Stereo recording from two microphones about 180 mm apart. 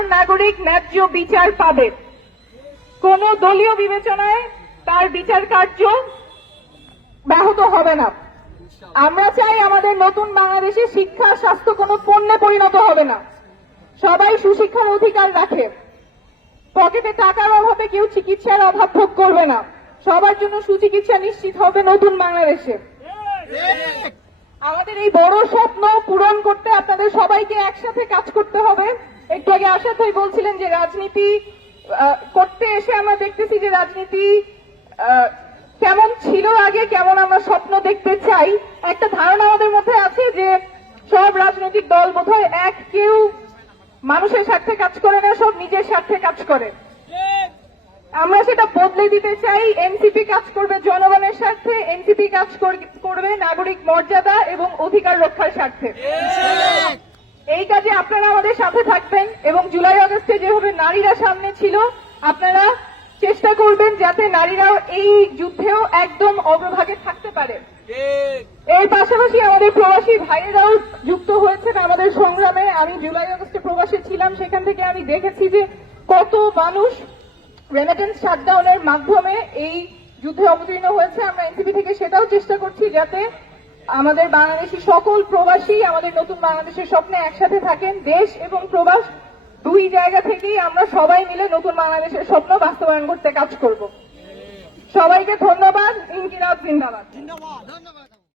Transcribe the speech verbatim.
নাগরিক ন্যায্য বিচার পাবে। কোন দলীয় বিবেচনায় তার বিচার কার্য ব্যাহত হবে না। আমরা চাই আমাদের নতুন বাংলাদেশে শিক্ষা স্বাস্থ্য কোনো পণ্যে পরিণত হবে না। সবাই সুশিক্ষার অধিকার রাখে। পকেটে টাকার অভাবে কেউ চিকিৎসার অভাব ভোগ করবে না। সবার জন্য সুচিকিৎসা নিশ্চিত হবে নতুন বাংলাদেশে। আমাদের এই বড় স্বপ্ন পূরণ করতে আপনাদের সবাইকে একসাথে কাজ করতে হবে। একটু আগে আশাদ ভাই বলছিলেন যে রাজনীতি করতে এসে আমরা দেখতেছি যে রাজনীতি কেমন ছিল আগে, কেমন আমরা স্বপ্ন দেখতে চাই। একটা ধারণা আমাদের মধ্যে আছে যে সব রাজনৈতিক দল বোধহয় এক, কেউ মানুষের স্বার্থে কাজ করে না, সব নিজের স্বার্থে কাজ করে। আমরা সেটা বদলে দিতে চাই। এনসিপি কাজ করবে জনগণের স্বার্থে, এনসিপি কাজ করবে নাগরিক মর্যাদা এবং অধিকার রক্ষার স্বার্থে। এই কাজে আপনারা আমাদের সাথে থাকবেন এবং জুলাই আগস্টে যেভাবে নারীরা সামনে ছিল আপনারা চেষ্টা করবেন যাতে নারীরাও এই যুদ্ধেও একদম অগ্রভাগে থাকতে পারে। এর পাশাপাশি আমাদের প্রবাসী ভাইয়েরাও যুক্ত হয়েছেন আমাদের সংগ্রামে। আমি জুলাই আগস্টে প্রবাসে ছিলাম, সেখান থেকে আমি দেখেছি যে কত মানুষ রেমিটেন্স শাটডাউনের মাধ্যমে এই যুদ্ধে অবতীর্ণ হয়েছে। আমরা এনসিপি থেকে সেটাও চেষ্টা করছি যাতে আমাদের বাংলাদেশি সকল প্রবাসী আমাদের নতুন বাংলাদেশের স্বপ্নে একসাথে থাকেন। দেশ এবং প্রবাস দুই জায়গা থেকেই আমরা সবাই মিলে নতুন বাংলাদেশের স্বপ্ন বাস্তবায়ন করতে কাজ করব। সবাইকে ধন্যবাদ। ইনকিলাব জিন্দাবাদ।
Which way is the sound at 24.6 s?
25° right (ahead or behind).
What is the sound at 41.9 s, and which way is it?
A woman's voice, 20° right (ahead or behind).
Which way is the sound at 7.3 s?
20° right (ahead or behind).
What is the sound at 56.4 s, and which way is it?
Speech, 25° left (ahead or behind).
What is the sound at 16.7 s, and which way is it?
A woman's voice, 25° right (ahead or behind).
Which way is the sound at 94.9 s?
20° right (ahead or behind).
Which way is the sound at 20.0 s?
25° right (ahead or behind).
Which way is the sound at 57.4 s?
15° right (ahead or behind).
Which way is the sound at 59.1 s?
20° right (ahead or behind).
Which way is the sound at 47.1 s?
25° left (ahead or behind).